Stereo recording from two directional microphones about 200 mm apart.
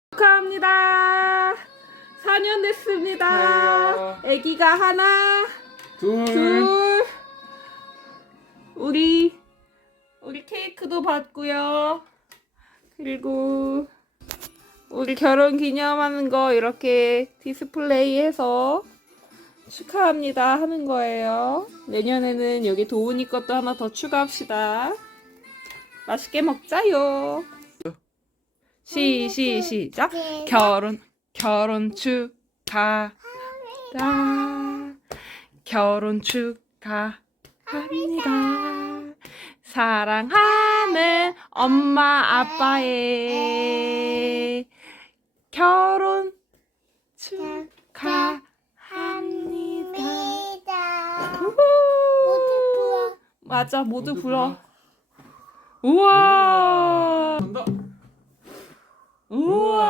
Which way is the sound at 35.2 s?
Centre (ahead or behind).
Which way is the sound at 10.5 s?
15° right (ahead or behind).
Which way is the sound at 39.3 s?
5° right (ahead or behind).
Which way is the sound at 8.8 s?
10° right (ahead or behind).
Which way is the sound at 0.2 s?
15° right (ahead or behind).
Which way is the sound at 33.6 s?
10° right (ahead or behind).